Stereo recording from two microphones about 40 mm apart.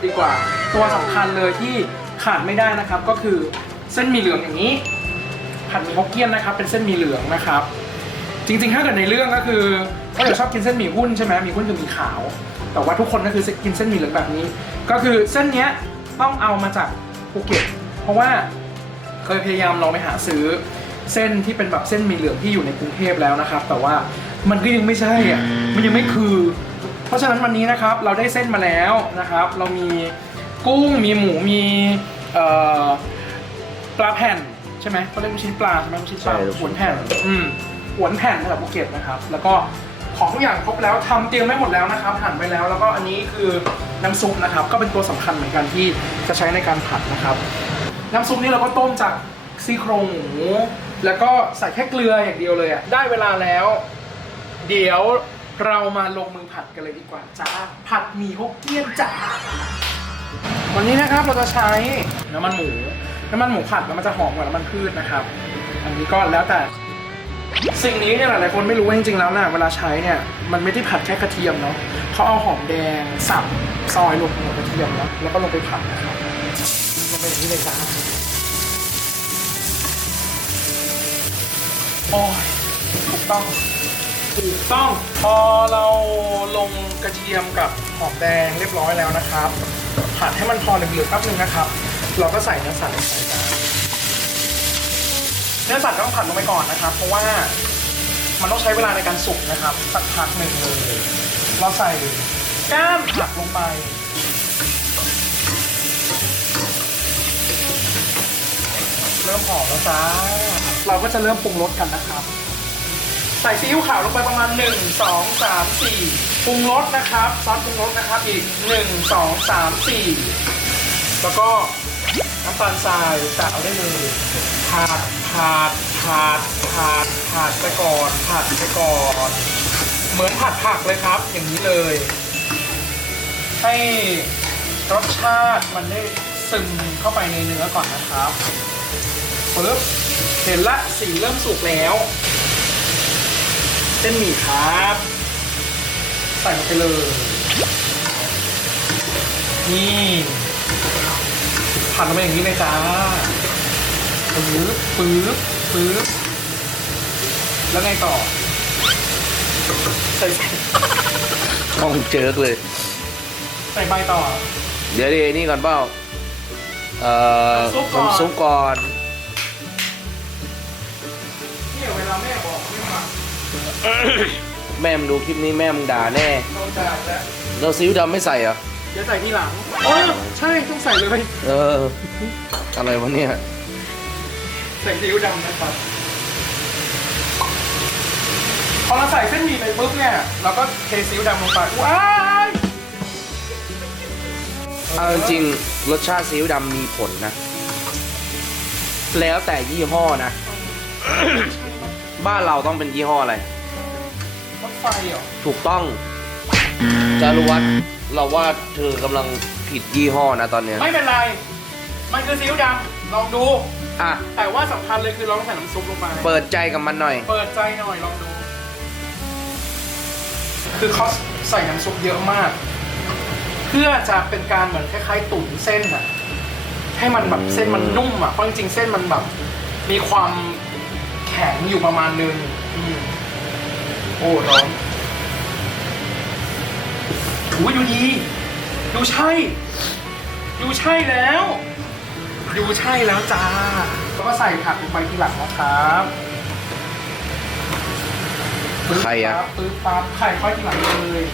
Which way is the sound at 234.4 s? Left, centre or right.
Centre.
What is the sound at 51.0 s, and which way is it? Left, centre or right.
Speech, centre.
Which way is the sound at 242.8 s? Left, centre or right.
Centre.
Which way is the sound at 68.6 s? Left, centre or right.
Centre.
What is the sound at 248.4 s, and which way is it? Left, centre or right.
Vehicle, centre.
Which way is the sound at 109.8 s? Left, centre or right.
Centre.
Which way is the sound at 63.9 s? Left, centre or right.
Right.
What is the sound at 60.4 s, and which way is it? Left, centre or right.
Speech, centre.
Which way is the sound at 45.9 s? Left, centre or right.
Centre.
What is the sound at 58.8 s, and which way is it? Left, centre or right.
Speech, centre.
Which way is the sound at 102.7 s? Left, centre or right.
Centre.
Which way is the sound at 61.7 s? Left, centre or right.
Centre.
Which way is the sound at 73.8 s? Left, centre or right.
Centre.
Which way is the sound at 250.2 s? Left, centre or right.
Centre.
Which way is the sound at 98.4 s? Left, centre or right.
Centre.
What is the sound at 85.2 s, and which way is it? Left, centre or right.
Speech, centre.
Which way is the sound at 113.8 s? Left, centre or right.
Centre.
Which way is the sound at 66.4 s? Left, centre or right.
Centre.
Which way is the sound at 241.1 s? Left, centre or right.
Centre.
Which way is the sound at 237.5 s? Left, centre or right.
Centre.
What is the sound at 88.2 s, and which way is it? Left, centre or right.
Speech, centre.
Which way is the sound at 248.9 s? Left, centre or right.
Centre.